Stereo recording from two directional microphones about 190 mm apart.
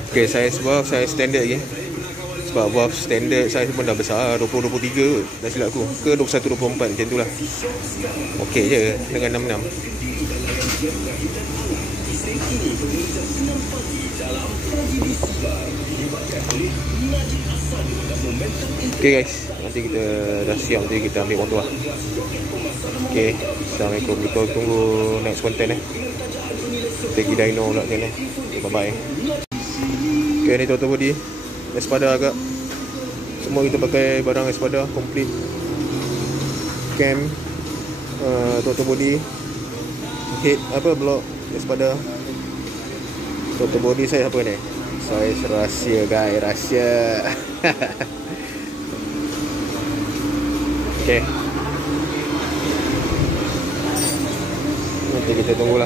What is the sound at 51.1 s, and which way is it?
Speech, 10° right (ahead or behind).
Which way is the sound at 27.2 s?
10° right (ahead or behind).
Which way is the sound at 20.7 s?
15° right (ahead or behind).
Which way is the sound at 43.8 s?
10° right (ahead or behind).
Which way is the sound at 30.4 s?
10° right (ahead or behind).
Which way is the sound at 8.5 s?
Centre (ahead or behind).